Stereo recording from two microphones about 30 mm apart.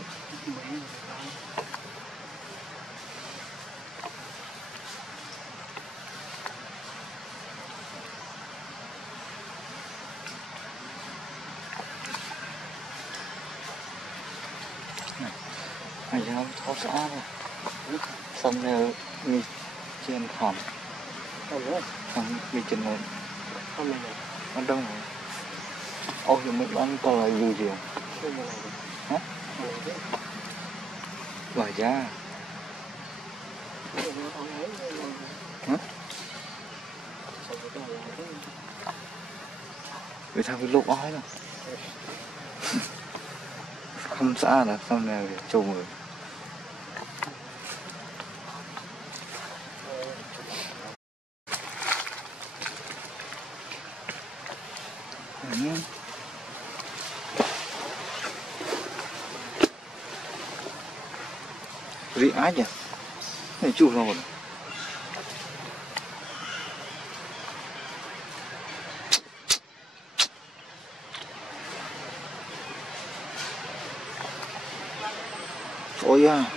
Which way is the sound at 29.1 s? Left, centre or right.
Centre.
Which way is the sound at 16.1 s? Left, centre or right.
Centre.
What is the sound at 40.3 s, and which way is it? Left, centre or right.
Speech, centre.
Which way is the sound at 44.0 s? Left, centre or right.
Centre.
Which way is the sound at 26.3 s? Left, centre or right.
Centre.